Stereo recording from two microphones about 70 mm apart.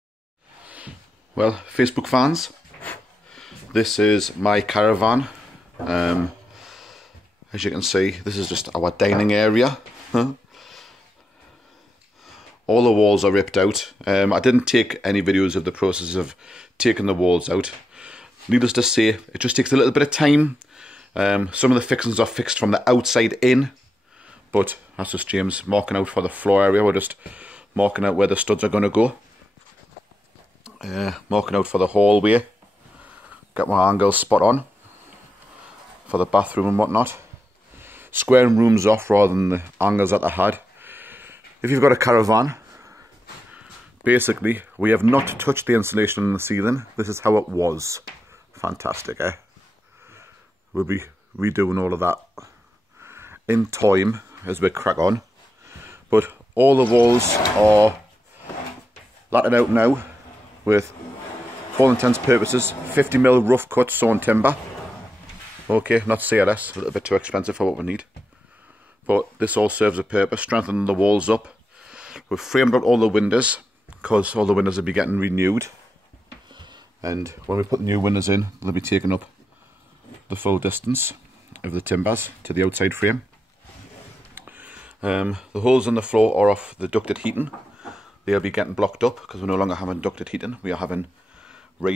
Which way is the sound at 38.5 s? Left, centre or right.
Right.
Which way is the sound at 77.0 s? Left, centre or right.
Right.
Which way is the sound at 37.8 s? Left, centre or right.
Right.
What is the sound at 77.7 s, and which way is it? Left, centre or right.
Speech, right.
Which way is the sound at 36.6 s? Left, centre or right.
Right.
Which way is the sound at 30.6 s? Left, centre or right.
Centre.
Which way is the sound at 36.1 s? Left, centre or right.
Centre.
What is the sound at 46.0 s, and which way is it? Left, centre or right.
Speech, right.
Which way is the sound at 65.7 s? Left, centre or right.
Right.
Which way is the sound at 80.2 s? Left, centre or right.
Right.